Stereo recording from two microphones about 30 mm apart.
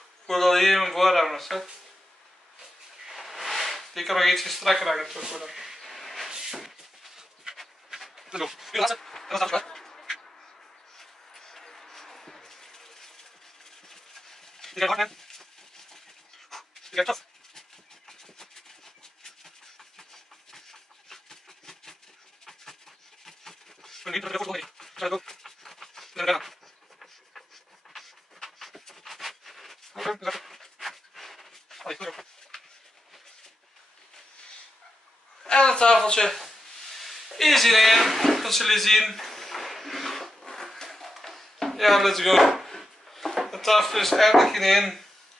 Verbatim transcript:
Voordat hier mijn voorarm zit. Die kan nog ietsje strakker aan het worden. Die kan hard, man. Die kan tof. Ik ben niet terug voor de volgende. Ik ga het ook. Ik ben er aan. Oké, dat is het. Allee, goed op. En het tafeltje is hierheen. Dat zullen jullie zien. Ja, let's go. Het tafeltje is eigenlijk hierheen.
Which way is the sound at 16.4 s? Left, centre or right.
Centre.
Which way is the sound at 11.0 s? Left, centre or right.
Centre.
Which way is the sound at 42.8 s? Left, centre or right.
Centre.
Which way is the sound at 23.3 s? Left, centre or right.
Centre.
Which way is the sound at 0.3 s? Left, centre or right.
Centre.